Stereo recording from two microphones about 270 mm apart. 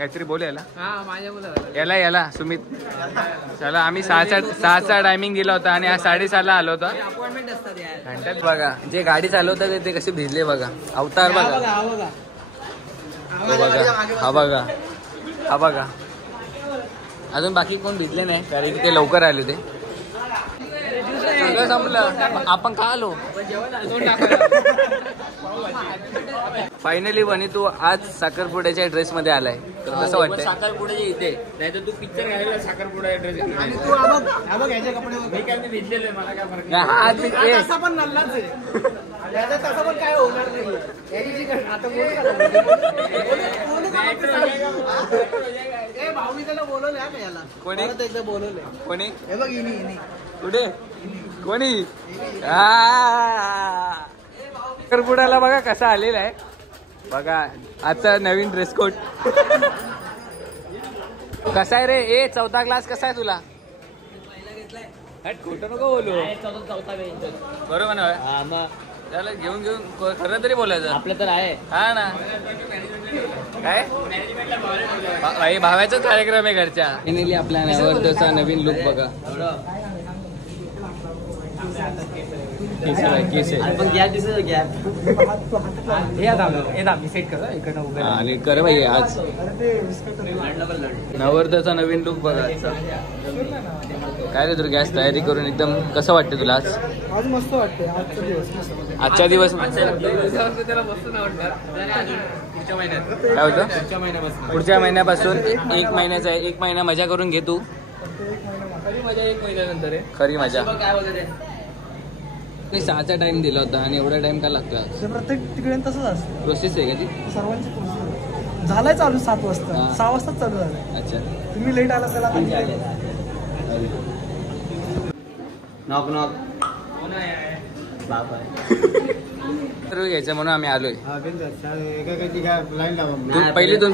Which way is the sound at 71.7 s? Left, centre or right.
Centre.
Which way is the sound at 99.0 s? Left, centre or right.
Left.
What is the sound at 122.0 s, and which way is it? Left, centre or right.
Speech, centre.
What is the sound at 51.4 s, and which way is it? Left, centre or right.
Speech, centre.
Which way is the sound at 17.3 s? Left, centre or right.
Centre.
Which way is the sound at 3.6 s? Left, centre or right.
Centre.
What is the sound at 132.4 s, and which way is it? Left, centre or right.
Speech, left.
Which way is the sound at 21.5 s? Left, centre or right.
Centre.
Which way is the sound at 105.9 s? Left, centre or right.
Centre.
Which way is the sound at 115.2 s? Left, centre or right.
Centre.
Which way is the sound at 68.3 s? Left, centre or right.
Left.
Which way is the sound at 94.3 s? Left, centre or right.
Centre.